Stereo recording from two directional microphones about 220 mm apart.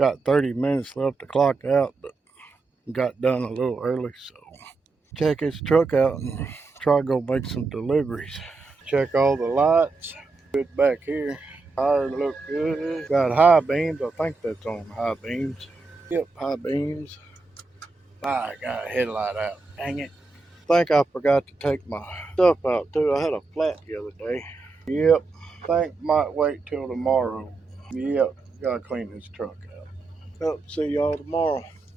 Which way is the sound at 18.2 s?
5° right (ahead or behind).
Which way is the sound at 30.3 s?
15° left (ahead or behind).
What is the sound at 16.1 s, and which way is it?
Speech, 5° right (ahead or behind).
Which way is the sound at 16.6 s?
15° left (ahead or behind).